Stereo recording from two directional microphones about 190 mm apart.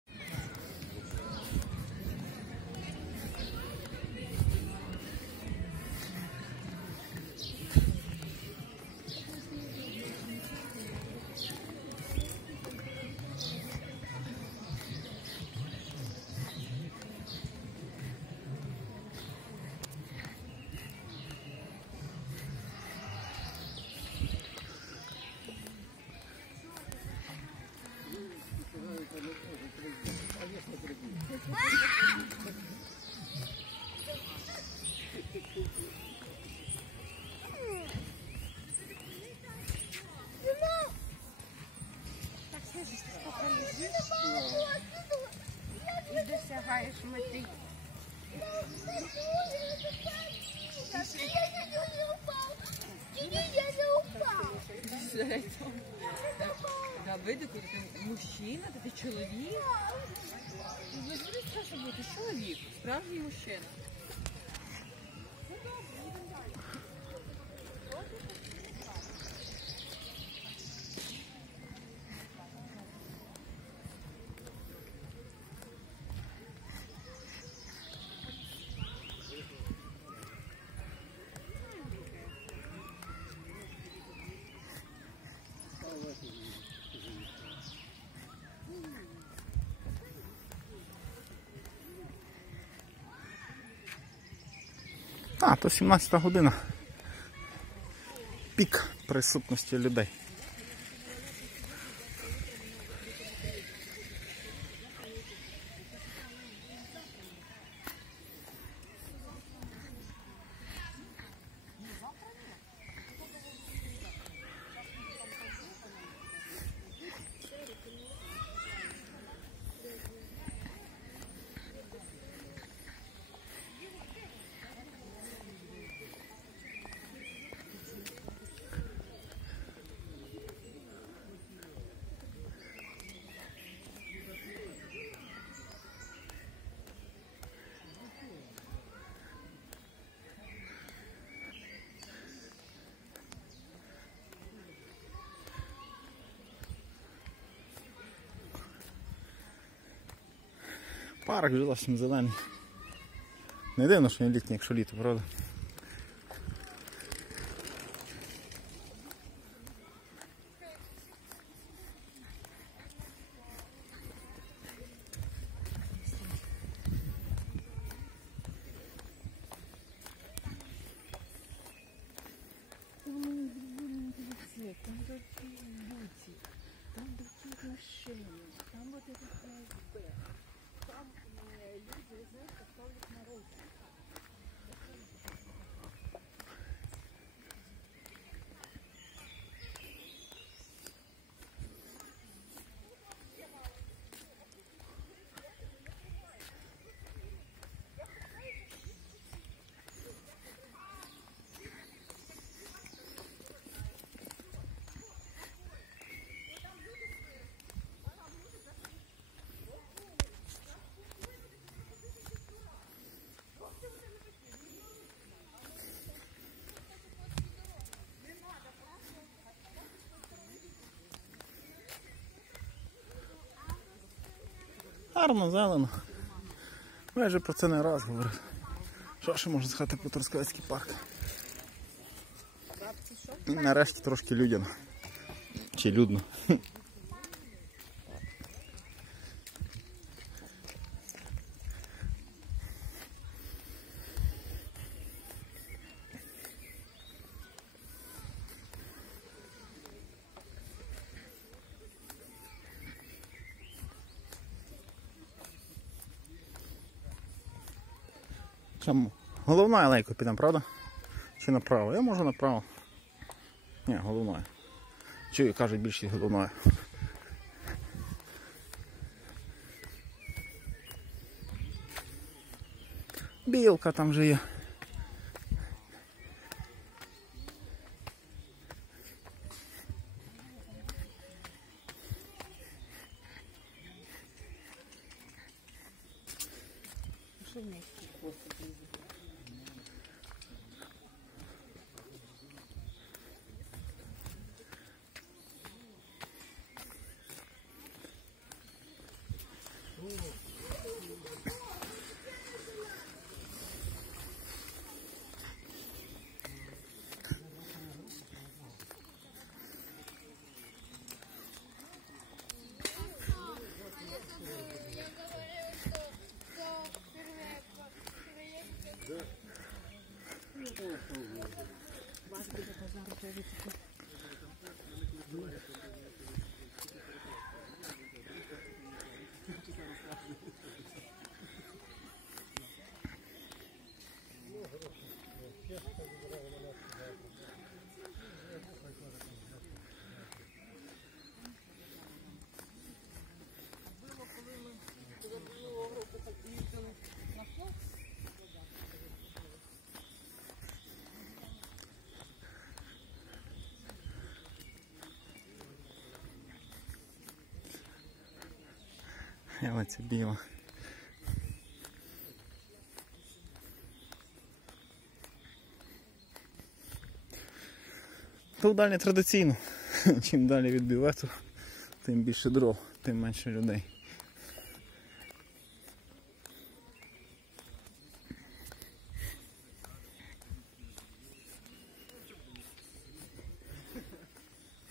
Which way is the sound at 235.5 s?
35° right (ahead or behind).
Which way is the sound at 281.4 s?
5° right (ahead or behind).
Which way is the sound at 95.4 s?
15° right (ahead or behind).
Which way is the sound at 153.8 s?
25° right (ahead or behind).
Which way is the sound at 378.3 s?
15° right (ahead or behind).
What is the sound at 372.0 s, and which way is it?
Speech, 15° right (ahead or behind).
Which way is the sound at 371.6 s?
15° right (ahead or behind).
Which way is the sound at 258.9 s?
20° right (ahead or behind).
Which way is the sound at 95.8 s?
10° left (ahead or behind).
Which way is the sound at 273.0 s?
5° right (ahead or behind).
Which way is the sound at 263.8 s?
10° right (ahead or behind).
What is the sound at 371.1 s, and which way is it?
Speech, centre (ahead or behind).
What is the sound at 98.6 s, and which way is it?
Speech, 20° right (ahead or behind).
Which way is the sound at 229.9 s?
15° right (ahead or behind).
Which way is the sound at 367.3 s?
5° right (ahead or behind).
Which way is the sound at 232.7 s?
45° right (ahead or behind).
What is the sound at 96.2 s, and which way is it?
Speech, 10° right (ahead or behind).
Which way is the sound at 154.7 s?
5° right (ahead or behind).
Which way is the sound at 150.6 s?
10° right (ahead or behind).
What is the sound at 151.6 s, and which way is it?
Speech, 35° right (ahead or behind).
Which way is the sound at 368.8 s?
Centre (ahead or behind).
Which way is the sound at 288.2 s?
25° left (ahead or behind).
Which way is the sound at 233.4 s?
20° right (ahead or behind).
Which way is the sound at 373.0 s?
5° right (ahead or behind).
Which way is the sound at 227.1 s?
10° right (ahead or behind).